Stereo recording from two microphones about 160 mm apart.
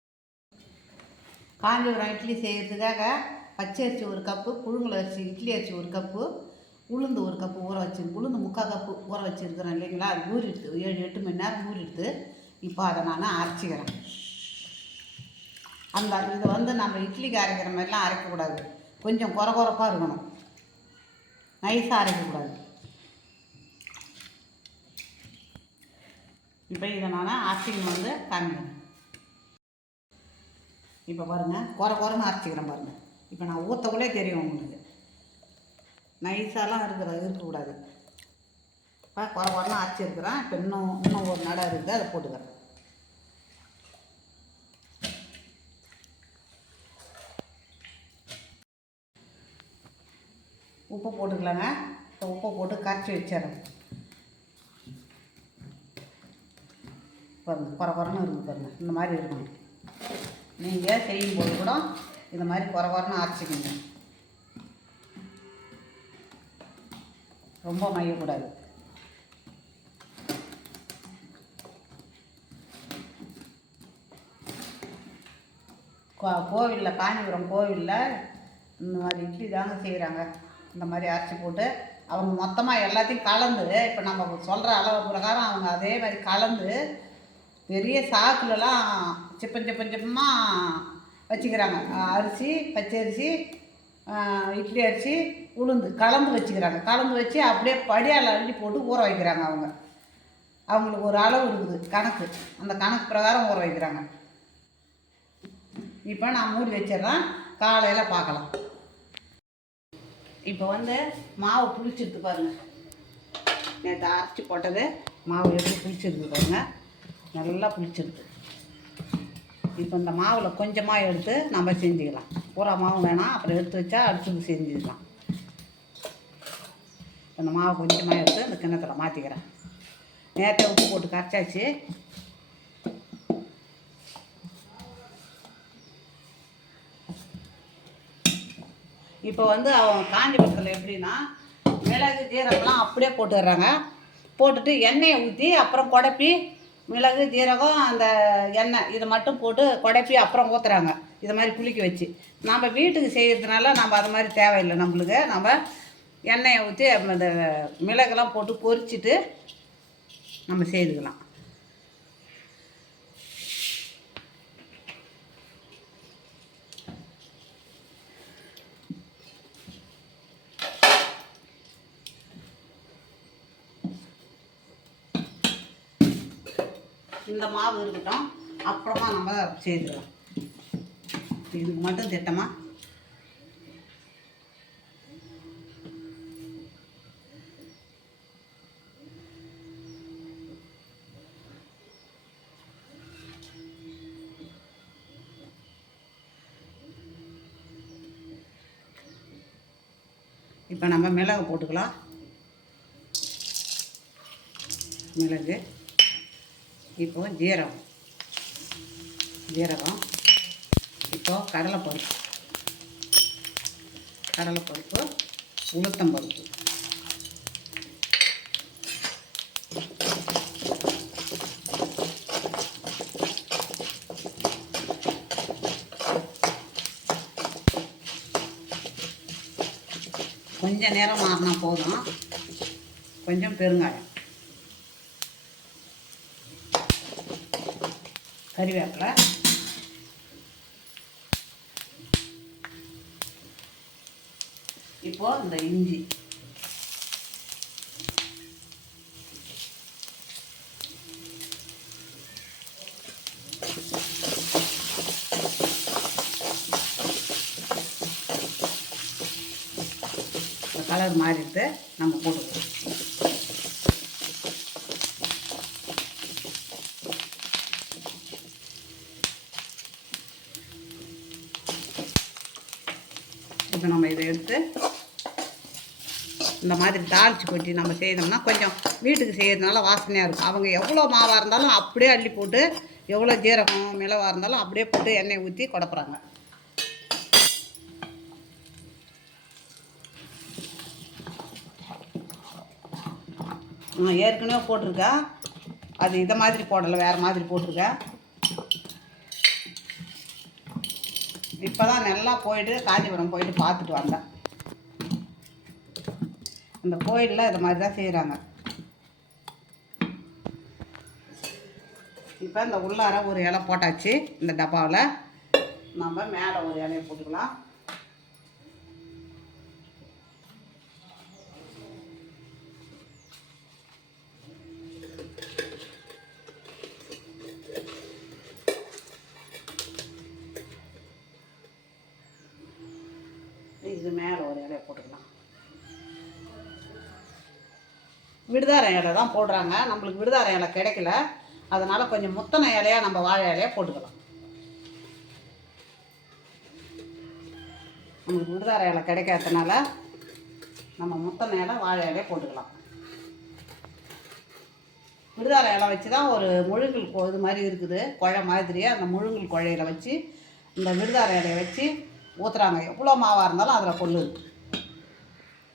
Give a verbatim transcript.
காஞ்சோரம் இட்லி செய்கிறதுக்காக பச்சரிசி ஒரு கப்பு, புழுங்கல் அரிசி இட்லி அரிசி ஒரு கப்பு, உளுந்து ஒரு கப்பு ஊற வச்சிருக்கு. உளுந்து முக்கால் கப்பு ஊற வச்சுருக்கிறேன் இல்லைங்களா, அது ஊறிடுது. ஏழு எட்டு மணி நேரம் ஊறிடுது. இப்போ அதை நான் அரைச்சிக்கிறேன். அந்த இதை வந்து நம்ம இட்லிக்கு அரைக்கிற மாதிரிலாம் அரைக்கக்கூடாது, கொஞ்சம் குறை குறைப்பாக இருக்கணும், நைஸாக அரைக்கக்கூடாது. இப்போ இதை நான் அரைச்சிக்கு வந்து காமிக்கிறேன். இப்போ பாருங்கள், குறை குறைன்னு அரைச்சிக்கிறேன் பாருங்கள். இப்போ நான் ஊற்றக்குள்ளே தெரியும் உங்களுக்கு, நைஸாலாம் இருக்கிற இருக்கக்கூடாது. இப்போ குறை குறைன்னு அரைச்சிருக்கிறேன். இப்போ இன்னும் இன்னும் ஒரு நடை இருக்குது, அதை போட்டுக்கிறேன். உப்பு போட்டுக்கலாங்க. இப்போ உப்பை போட்டு கரைச்சி வச்சிடறேன். பாருங்கள், குறை குறைன்னு இருக்குது பாருங்கள். இந்த மாதிரி இருக்கணும். நீங்கள் செய்யும்போது கூட இந்த மாதிரி குறை குறைன்னு அரைச்சிக்கோங்க, ரொம்ப மையக்கூடாது. கோ கோவிலில் காஞ்சிபுரம் கோவிலில் இந்த மாதிரி இட்லி தாங்க செய்கிறாங்க. இந்த மாதிரி அரைச்சி போட்டு அவங்க மொத்தமாக எல்லாத்தையும் கலந்து, இப்போ நம்ம சொல்கிற அளவு பிரகாரம் அவங்க அதே மாதிரி கலந்து பெரிய சாக்குலலாம் சிப்பம் சிப்பம் சிப்பமாக வச்சுக்கிறாங்க. அரிசி, பச்சரிசி, இட்லி அரிசி, உளுந்து கலந்து வச்சுக்கிறாங்க. கலந்து வச்சு அப்படியே படியால் அள்ளி போட்டு ஊற வைக்கிறாங்க. அவங்க அவங்களுக்கு ஒரு அளவு இருக்குது, கணக்கு. அந்த கணக்கு பிரகாரம் ஊற வைக்கிறாங்க. இப்போ நான் மூடி வச்சிடுறேன், காலையில் பார்க்கலாம். இப்போ வந்து மாவு புளிச்சிருக்கு பாருங்கள். நேற்று அரைச்சி போட்டது மாவு எப்படி புளிச்சிருக்கு பாருங்கள், நல்லா புளிச்சிருக்கு. இப்போ இந்த மாவில் கொஞ்சமாக எடுத்து நம்ம செஞ்சுக்கலாம். பூரா மாவு வேணாம், அப்புறம் எடுத்து வச்சா அடுத்து செஞ்சுக்கலாம். இந்த மாவு கொஞ்சமாக எடுத்து அந்த கிண்ணத்தில் மாற்றிக்கிறேன். நேற்று உப்பு போட்டு கரைச்சாச்சு. இப்போ வந்து அவங்க காஞ்சிபுரத்தில் எப்படின்னா மிளகு ஜீரகம்லாம் அப்படியே போட்டுடுறாங்க. போட்டுட்டு எண்ணெயை ஊற்றி அப்புறம் குடப்பி, மிளகு ஜீரகம் அந்த எண்ணெய் இதை மட்டும் போட்டு குடப்பி அப்புறம் ஊற்றுறாங்க. இதை மாதிரி குளிக்க வச்சு நம்ம வீட்டுக்கு செய்கிறதுனால நம்ம அது மாதிரி தேவையில்லை. நம்மளுக்கு நம்ம எண்ணெயை ஊற்றி அந்த மிளகெல்லாம் போட்டு பொரிச்சிட்டு நம்ம செய்துக்கலாம். இந்த மாவு இருக்கட்டும், அப்புறமா நம்ம செய்துக்கலாம். இதுக்கு மட்டும் திட்டமாக இப்போ நம்ம மிளகு போட்டுக்கலாம். மிளகு, இப்போ ஜீரகம் ஜீரகம் இப்போ கடலைப்பருப்பு கடலைப்பருப்பு உளுத்தம்பருப்பு கொஞ்சம் நேரம் மாறினா போதும். கொஞ்சம் பெருங்காயம், கறிவேப்பிலை, இப்போ இந்த இஞ்சி கலர் மாறிட்டு நம்ம போட்டுக்கலாம். இப்போ நம்ம இதை எடுத்து இந்த மாதிரி தாளித்து கொட்டி நம்ம செய்தோம்னா கொஞ்சம் வீட்டுக்கு செய்கிறதுனால வாசனையாக இருக்கும். அவங்க எவ்வளோ மாவாக இருந்தாலும் அப்படியே அள்ளி போட்டு, எவ்வளோ ஜீரகம் மிளகாக இருந்தாலும் அப்படியே போட்டு எண்ணெய் ஊற்றி குழப்புறாங்க. நான் ஏற்கனவே போட்டிருக்கேன், அது இதை மாதிரி போடலை, வேறு மாதிரி போட்டிருக்கேன். இப்போ தான் நல்லா போயிட்டு காஞ்சிபுரம் போயிட்டு பார்த்துட்டு வந்தேன். அந்த கோயிலில் இது மாதிரி தான் செய்கிறாங்க. இப்போ இந்த உள்ளார ஒரு இலை போட்டாச்சு. இந்த டப்பாவில் நம்ம மேலே ஒரு இலையை போட்டுக்கலாம். இது மேலே ஒரு இலையை போட்டுக்கலாம். விடுதார இலை தான் போடுறாங்க, நம்மளுக்கு விடுதார இலை கிடைக்கல, அதனால் கொஞ்சம் முத்தனை இலையாக நம்ம வாழை இலையாக போட்டுக்கலாம். நம்மளுக்கு விடுதார இலை கிடைக்காதனால நம்ம முத்தனை இலை வாழை இலையை போட்டுக்கலாம். விடுதார இலை வச்சு தான் ஒரு முழுங்கல் இது மாதிரி இருக்குது, குழை மாதிரியே. அந்த முழுங்கல் குழையில வச்சு இந்த விடுதார இலையை வச்சு ஊற்றுறாங்க. எவ்வளோ மாவாக இருந்தாலும் அதில் கொள்ளு இருக்குது.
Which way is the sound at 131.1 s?
90° left.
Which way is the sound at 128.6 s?
65° left (ahead or behind).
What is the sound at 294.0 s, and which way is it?
Speech, 40° left (ahead or behind).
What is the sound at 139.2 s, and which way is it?
Speech, 70° left (ahead or behind).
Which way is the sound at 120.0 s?
65° left (ahead or behind).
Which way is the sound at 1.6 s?
15° left (ahead or behind).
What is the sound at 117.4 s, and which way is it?
Speech, 45° left (ahead or behind).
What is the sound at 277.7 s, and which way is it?
Speech, 85° left.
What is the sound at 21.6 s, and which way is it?
A woman's voice, 10° left (ahead or behind).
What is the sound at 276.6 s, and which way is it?
Cutlery, 80° left.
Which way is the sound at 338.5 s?
70° left (ahead or behind).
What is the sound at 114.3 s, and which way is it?
Speech, 90° left.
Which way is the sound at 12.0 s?
20° left (ahead or behind).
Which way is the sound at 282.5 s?
90° left.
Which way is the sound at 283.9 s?
75° left (ahead or behind).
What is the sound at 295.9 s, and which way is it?
Speech, 60° left (ahead or behind).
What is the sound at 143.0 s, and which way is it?
A woman's voice, 50° left (ahead or behind).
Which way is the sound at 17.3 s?
15° left (ahead or behind).